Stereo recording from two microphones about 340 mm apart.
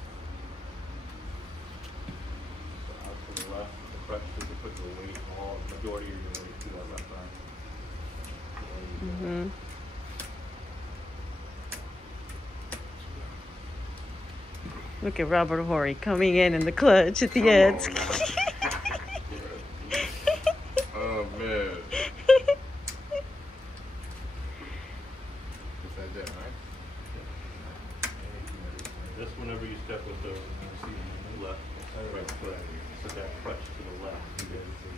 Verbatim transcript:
Out to the left, the crutch to put your weight, all the majority of your weight to that left arm. Mm-hmm. Look at Robert Horry coming in in the clutch at the end. Oh, man. Just whenever you step with the, see the left, right foot, put that crutch to the left.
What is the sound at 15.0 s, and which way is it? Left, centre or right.
Speech, centre.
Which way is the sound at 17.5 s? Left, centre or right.
Centre.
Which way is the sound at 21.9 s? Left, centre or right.
Centre.